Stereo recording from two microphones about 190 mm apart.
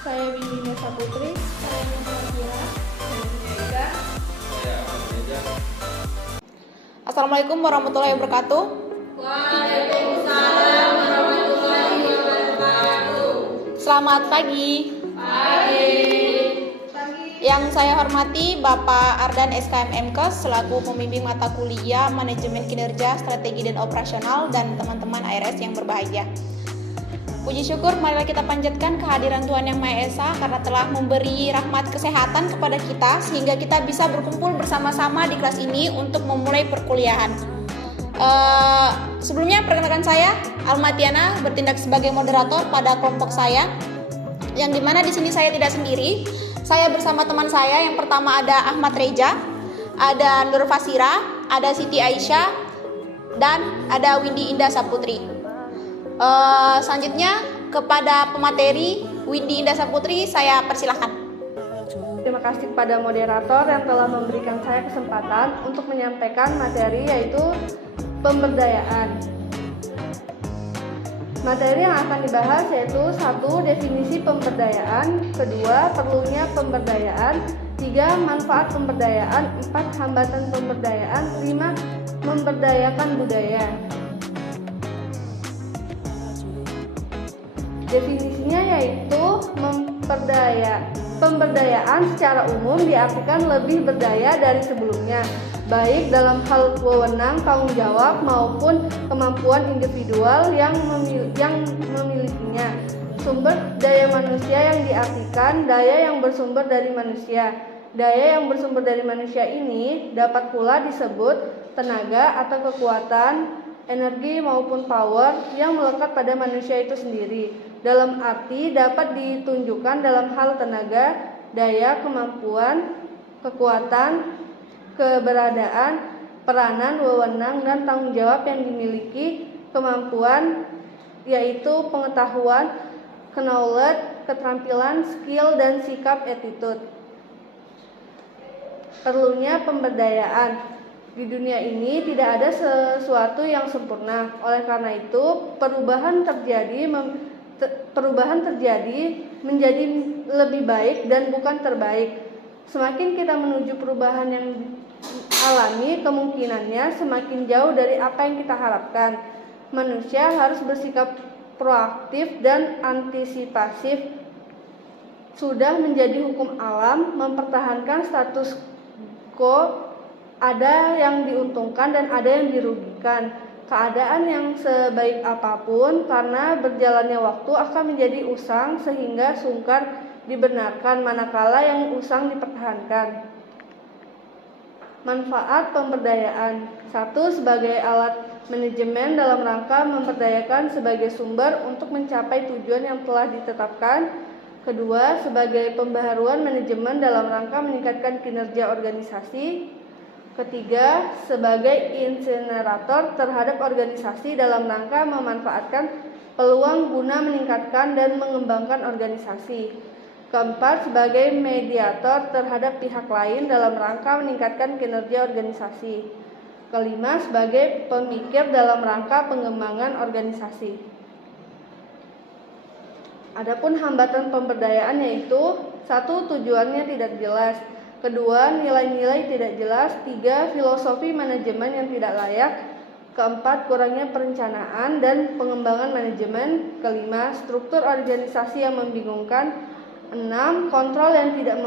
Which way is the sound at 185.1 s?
25° right (ahead or behind).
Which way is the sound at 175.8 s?
20° right (ahead or behind).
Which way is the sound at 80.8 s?
15° right (ahead or behind).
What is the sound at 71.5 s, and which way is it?
A woman's voice, 15° right (ahead or behind).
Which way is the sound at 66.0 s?
20° right (ahead or behind).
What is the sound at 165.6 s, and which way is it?
A woman's voice, 20° right (ahead or behind).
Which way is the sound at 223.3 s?
20° right (ahead or behind).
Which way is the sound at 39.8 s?
15° right (ahead or behind).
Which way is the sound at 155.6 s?
20° right (ahead or behind).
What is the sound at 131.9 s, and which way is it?
A woman's voice, 20° right (ahead or behind).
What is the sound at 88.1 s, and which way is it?
Speech, 20° right (ahead or behind).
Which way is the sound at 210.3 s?
20° right (ahead or behind).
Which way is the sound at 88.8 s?
Centre (ahead or behind).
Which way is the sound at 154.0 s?
20° right (ahead or behind).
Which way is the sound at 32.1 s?
20° right (ahead or behind).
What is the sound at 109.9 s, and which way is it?
A woman's voice, 20° right (ahead or behind).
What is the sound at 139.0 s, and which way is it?
A woman's voice, 20° right (ahead or behind).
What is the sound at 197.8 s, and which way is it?
A woman's voice, 20° right (ahead or behind).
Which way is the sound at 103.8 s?
15° right (ahead or behind).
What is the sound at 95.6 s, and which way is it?
A woman's voice, 20° right (ahead or behind).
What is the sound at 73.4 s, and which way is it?
A woman's voice, 20° right (ahead or behind).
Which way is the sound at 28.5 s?
35° right (ahead or behind).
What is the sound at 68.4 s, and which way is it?
Speech, 20° right (ahead or behind).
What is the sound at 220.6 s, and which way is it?
A woman's voice, 20° right (ahead or behind).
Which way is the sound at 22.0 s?
20° right (ahead or behind).